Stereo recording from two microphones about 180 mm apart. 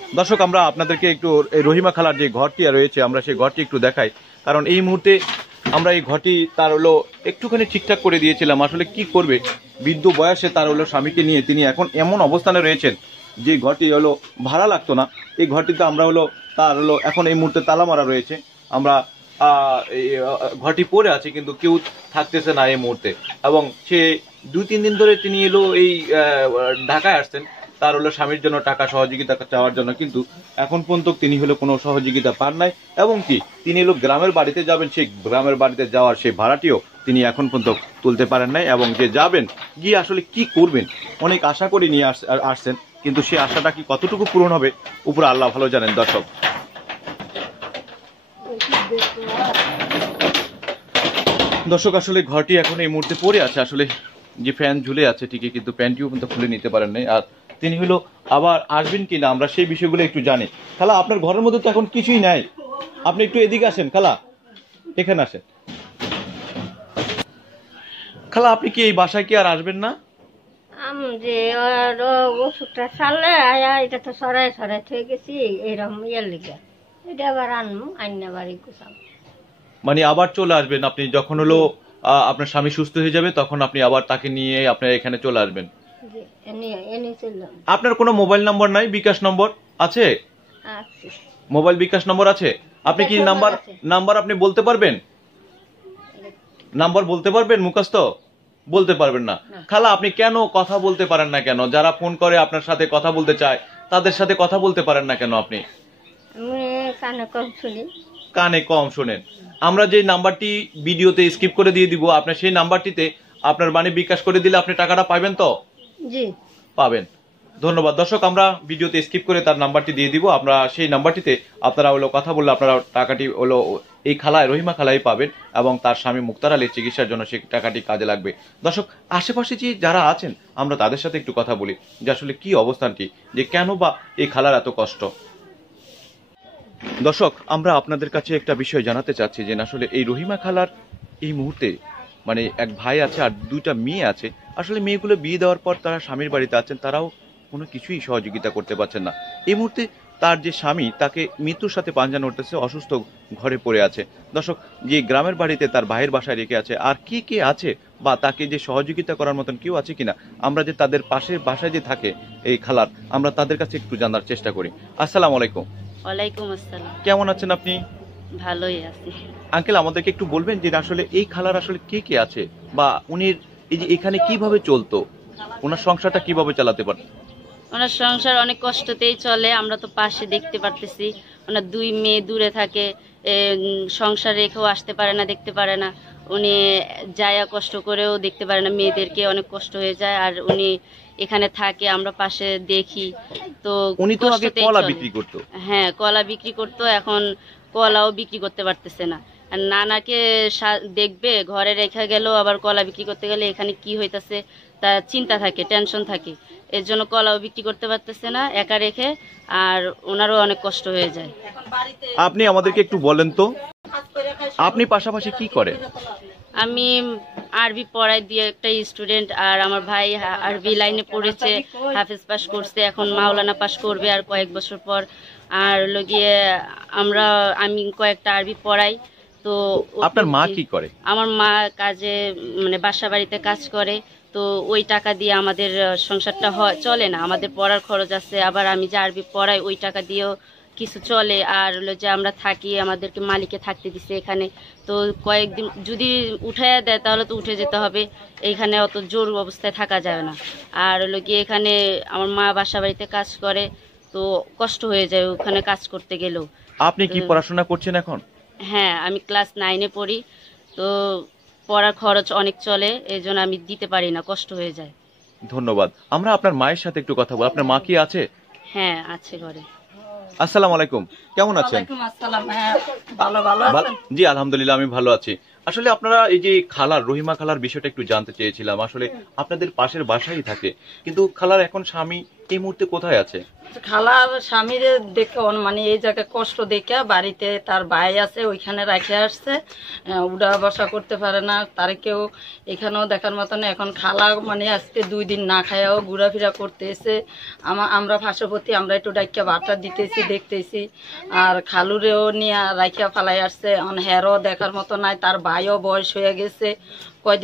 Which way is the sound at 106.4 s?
10° right (ahead or behind).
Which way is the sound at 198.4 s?
5° right (ahead or behind).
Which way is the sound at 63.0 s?
35° right (ahead or behind).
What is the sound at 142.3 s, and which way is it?
Speech, 5° right (ahead or behind).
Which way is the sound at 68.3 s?
Centre (ahead or behind).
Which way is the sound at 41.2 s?
25° right (ahead or behind).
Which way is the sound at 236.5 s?
5° right (ahead or behind).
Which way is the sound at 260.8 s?
5° right (ahead or behind).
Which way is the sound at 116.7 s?
Centre (ahead or behind).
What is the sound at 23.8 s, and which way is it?
Speech, 10° right (ahead or behind).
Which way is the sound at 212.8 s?
Centre (ahead or behind).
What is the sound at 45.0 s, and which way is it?
Speech, centre (ahead or behind).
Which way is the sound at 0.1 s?
Centre (ahead or behind).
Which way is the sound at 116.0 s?
20° right (ahead or behind).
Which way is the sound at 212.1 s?
5° right (ahead or behind).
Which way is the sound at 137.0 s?
Centre (ahead or behind).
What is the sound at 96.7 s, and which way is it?
A man's voice, centre (ahead or behind).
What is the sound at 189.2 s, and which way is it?
Speech, 5° right (ahead or behind).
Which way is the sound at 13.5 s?
20° right (ahead or behind).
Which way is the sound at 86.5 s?
10° right (ahead or behind).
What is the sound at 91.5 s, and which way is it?
A man's voice, centre (ahead or behind).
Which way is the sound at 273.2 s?
Centre (ahead or behind).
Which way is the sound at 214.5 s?
5° right (ahead or behind).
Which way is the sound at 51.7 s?
20° right (ahead or behind).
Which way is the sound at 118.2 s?
Centre (ahead or behind).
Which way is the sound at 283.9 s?
5° right (ahead or behind).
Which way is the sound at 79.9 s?
Centre (ahead or behind).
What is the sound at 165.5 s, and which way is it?
A man's voice, 5° right (ahead or behind).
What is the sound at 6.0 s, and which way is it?
A man's voice, 25° right (ahead or behind).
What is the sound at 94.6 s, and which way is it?
A man's voice, centre (ahead or behind).